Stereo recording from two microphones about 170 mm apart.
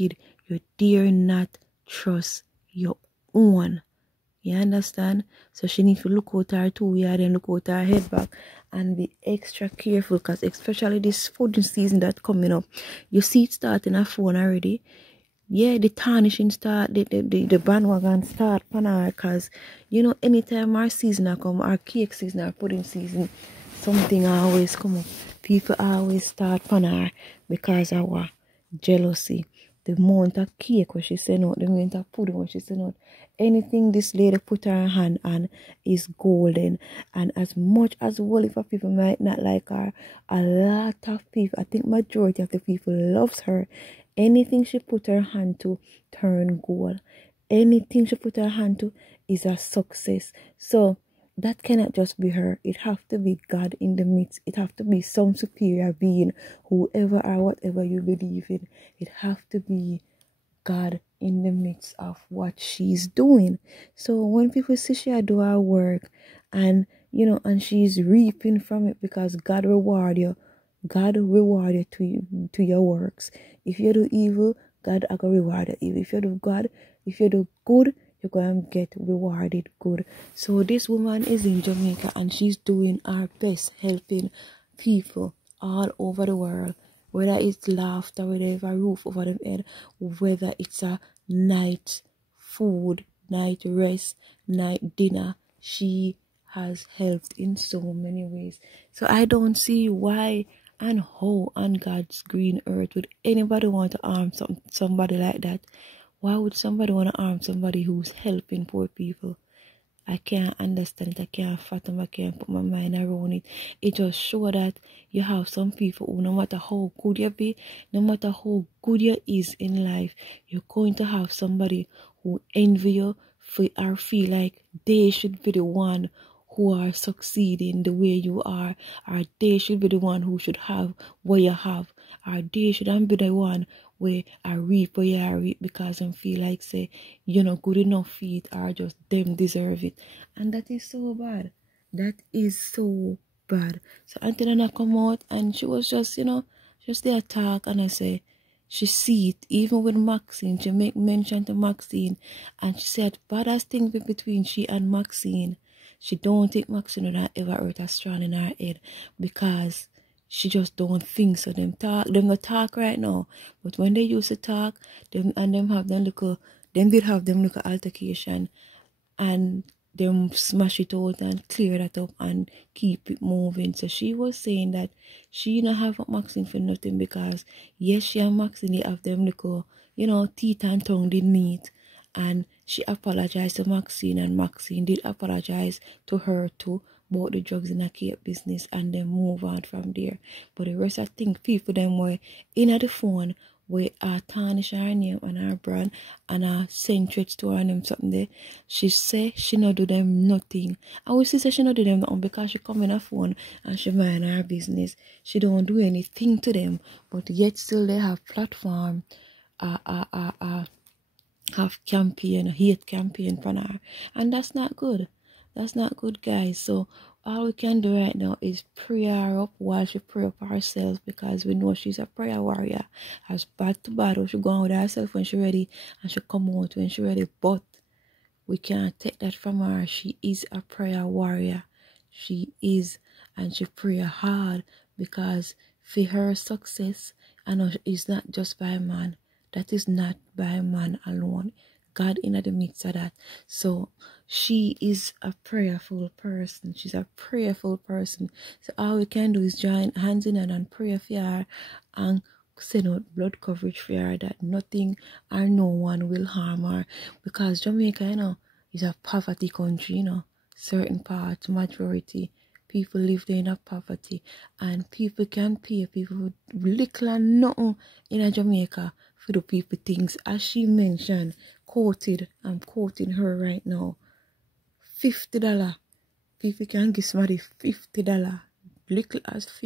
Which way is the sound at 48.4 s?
30° left (ahead or behind).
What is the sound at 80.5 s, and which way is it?
Speech, 5° right (ahead or behind).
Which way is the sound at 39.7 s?
30° left (ahead or behind).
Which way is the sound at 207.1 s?
25° right (ahead or behind).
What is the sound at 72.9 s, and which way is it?
Speech, 30° left (ahead or behind).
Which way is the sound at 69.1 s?
30° left (ahead or behind).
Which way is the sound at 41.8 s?
35° left (ahead or behind).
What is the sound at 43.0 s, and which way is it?
Speech, 30° left (ahead or behind).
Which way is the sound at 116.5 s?
40° right (ahead or behind).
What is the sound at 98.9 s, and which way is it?
Speech, 50° right (ahead or behind).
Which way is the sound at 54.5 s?
35° left (ahead or behind).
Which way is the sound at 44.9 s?
35° left (ahead or behind).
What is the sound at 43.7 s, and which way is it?
Speech, 10° left (ahead or behind).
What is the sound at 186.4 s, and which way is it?
Speech, 40° right (ahead or behind).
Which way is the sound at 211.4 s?
45° right (ahead or behind).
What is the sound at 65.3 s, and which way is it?
Speech, 30° left (ahead or behind).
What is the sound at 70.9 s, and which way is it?
Speech, 15° left (ahead or behind).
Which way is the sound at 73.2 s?
10° left (ahead or behind).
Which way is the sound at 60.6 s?
30° left (ahead or behind).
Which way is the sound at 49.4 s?
30° left (ahead or behind).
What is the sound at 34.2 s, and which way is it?
Speech, 20° left (ahead or behind).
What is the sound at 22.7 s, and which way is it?
Speech, 5° left (ahead or behind).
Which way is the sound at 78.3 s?
35° left (ahead or behind).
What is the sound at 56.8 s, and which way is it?
Speech, 45° left (ahead or behind).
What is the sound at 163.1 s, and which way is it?
Speech, 45° right (ahead or behind).